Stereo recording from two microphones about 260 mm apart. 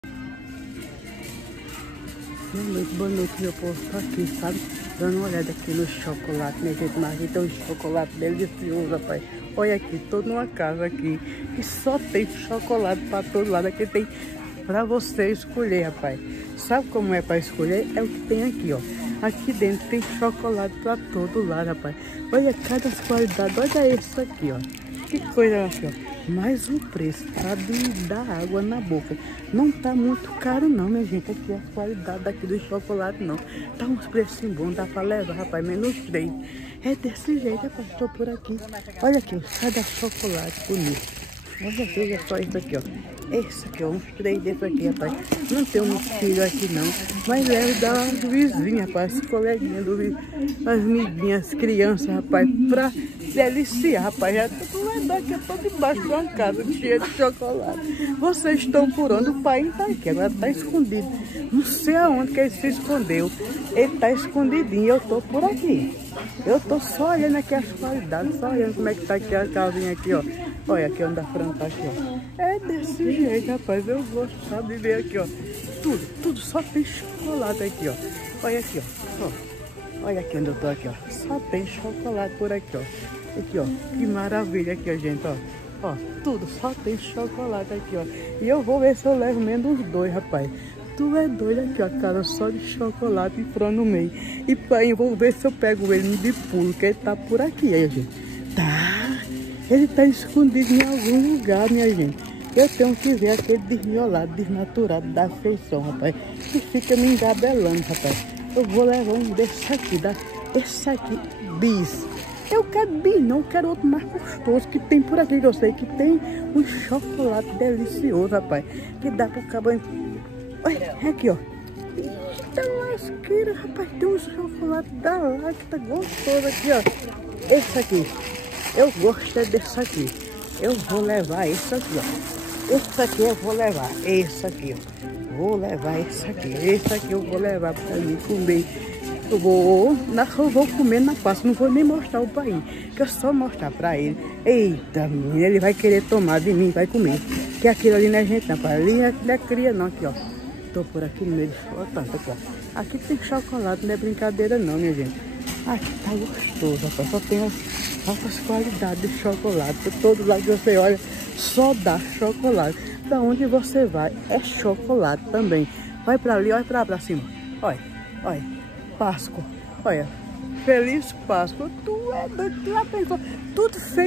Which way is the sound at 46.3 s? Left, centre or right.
Right.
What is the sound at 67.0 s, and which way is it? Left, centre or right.
Speech, centre.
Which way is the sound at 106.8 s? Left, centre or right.
Right.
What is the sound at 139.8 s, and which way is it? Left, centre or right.
Speech, centre.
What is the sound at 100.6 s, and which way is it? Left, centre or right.
Speech, right.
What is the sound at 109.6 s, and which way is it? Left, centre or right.
Speech, right.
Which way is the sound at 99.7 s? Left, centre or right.
Centre.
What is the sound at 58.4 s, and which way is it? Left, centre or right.
A woman's voice, centre.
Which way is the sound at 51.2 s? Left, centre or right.
Centre.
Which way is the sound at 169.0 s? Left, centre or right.
Centre.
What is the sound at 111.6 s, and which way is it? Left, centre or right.
Speech, centre.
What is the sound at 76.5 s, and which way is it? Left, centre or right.
Speech, centre.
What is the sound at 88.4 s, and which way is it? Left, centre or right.
Speech, centre.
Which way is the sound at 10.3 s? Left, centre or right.
Centre.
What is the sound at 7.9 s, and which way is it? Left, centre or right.
Speech, centre.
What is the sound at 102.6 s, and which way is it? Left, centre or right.
Speech, right.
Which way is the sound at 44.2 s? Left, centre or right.
Centre.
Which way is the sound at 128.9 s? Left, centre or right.
Right.